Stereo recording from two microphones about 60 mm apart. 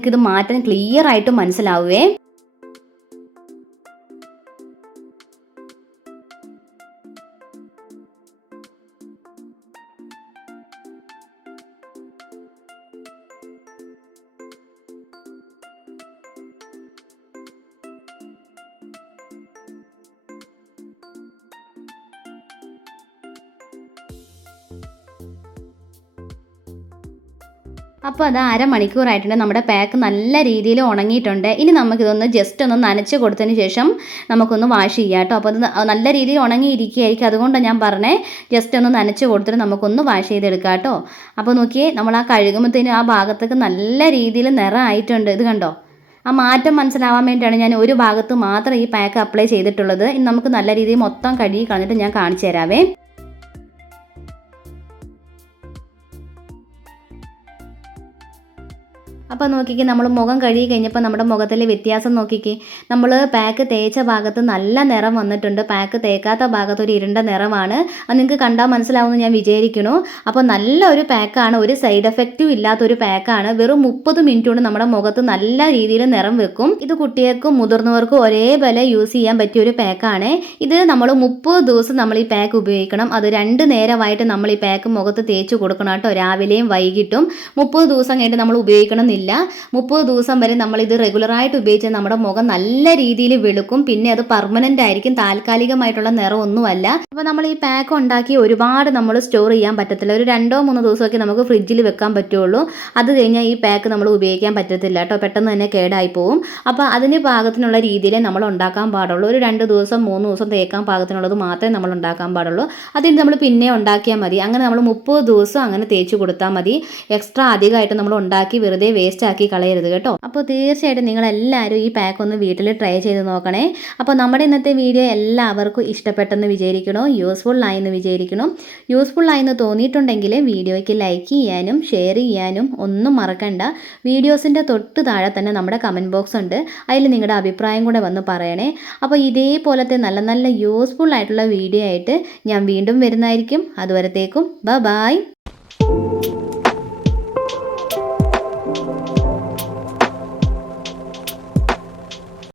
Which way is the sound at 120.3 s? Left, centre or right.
Right.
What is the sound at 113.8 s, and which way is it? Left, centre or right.
Speech, right.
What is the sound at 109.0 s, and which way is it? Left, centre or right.
A woman's voice, right.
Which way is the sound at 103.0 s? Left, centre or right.
Right.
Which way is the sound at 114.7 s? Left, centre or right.
Right.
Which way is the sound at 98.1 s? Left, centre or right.
Right.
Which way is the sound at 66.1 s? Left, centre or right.
Right.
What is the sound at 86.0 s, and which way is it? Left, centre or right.
Speech, right.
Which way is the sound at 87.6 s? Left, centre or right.
Right.